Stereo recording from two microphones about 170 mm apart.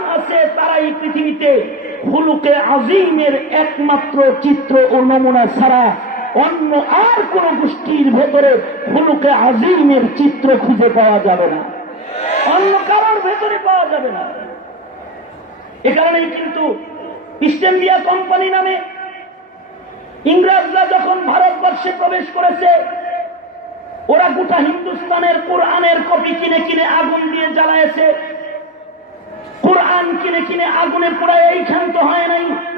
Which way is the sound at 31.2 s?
40° right (ahead or behind).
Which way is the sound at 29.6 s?
40° right (ahead or behind).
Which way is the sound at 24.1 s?
40° right (ahead or behind).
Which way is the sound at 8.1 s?
40° right (ahead or behind).